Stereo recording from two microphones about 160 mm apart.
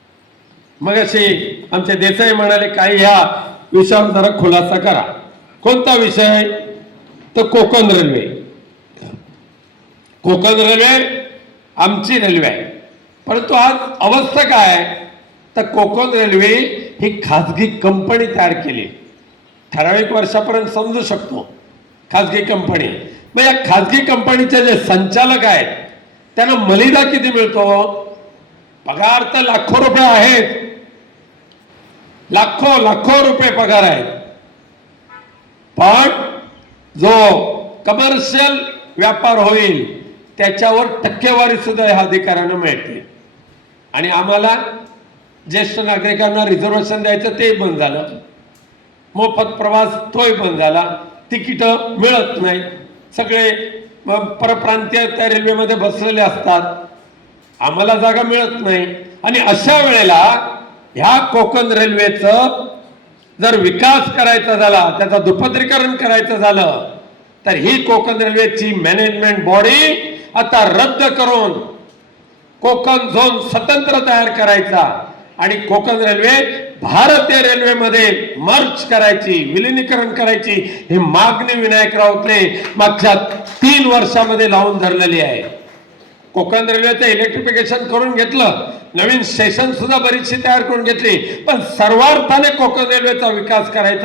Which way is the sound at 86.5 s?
60° right (ahead or behind).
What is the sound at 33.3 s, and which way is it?
A man's voice, 60° right (ahead or behind).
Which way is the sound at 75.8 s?
65° right (ahead or behind).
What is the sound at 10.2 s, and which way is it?
A man's voice, 60° right (ahead or behind).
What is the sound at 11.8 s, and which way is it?
A man's voice, 55° right (ahead or behind).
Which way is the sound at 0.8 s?
60° right (ahead or behind).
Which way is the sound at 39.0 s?
55° right (ahead or behind).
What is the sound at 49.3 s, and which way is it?
A man's voice, 60° right (ahead or behind).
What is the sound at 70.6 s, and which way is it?
A man's voice, 65° right (ahead or behind).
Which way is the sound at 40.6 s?
60° right (ahead or behind).